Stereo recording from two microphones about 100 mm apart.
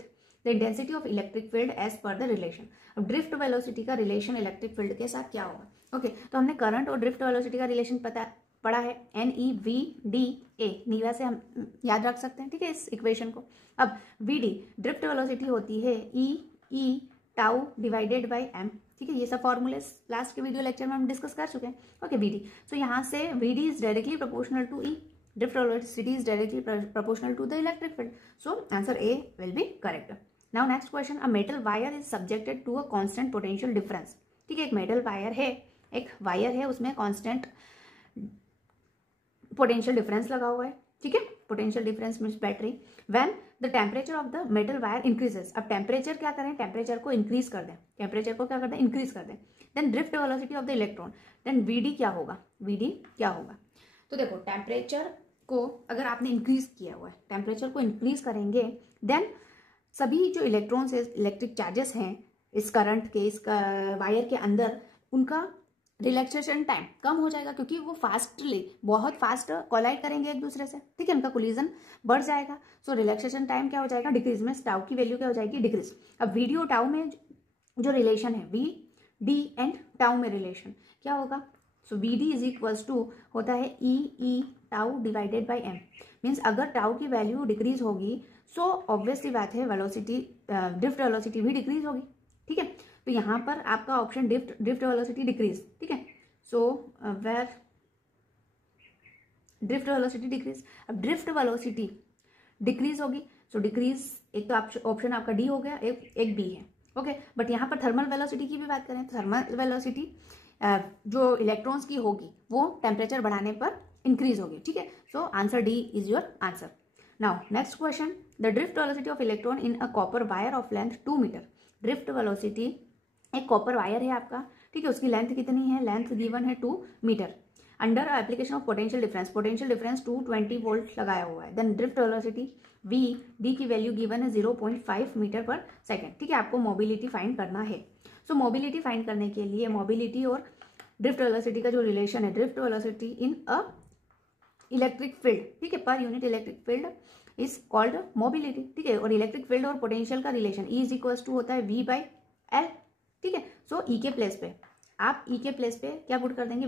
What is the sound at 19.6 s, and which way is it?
A woman's voice, 15° left (ahead or behind).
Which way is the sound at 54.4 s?
75° right (ahead or behind).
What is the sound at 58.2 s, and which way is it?
A woman's voice, 25° left (ahead or behind).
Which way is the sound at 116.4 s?
30° left (ahead or behind).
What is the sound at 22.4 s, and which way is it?
Speech, 20° left (ahead or behind).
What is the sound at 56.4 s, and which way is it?
A woman's voice, 35° left (ahead or behind).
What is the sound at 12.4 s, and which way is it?
A woman's voice, 20° left (ahead or behind).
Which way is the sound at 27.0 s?
60° left (ahead or behind).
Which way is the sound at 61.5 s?
40° left (ahead or behind).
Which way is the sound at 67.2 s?
50° left (ahead or behind).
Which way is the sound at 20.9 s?
20° left (ahead or behind).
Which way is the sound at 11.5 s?
35° left (ahead or behind).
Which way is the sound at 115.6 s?
45° left (ahead or behind).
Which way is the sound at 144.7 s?
35° left (ahead or behind).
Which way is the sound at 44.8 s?
20° left (ahead or behind).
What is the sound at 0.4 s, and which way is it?
A woman's voice, 25° left (ahead or behind).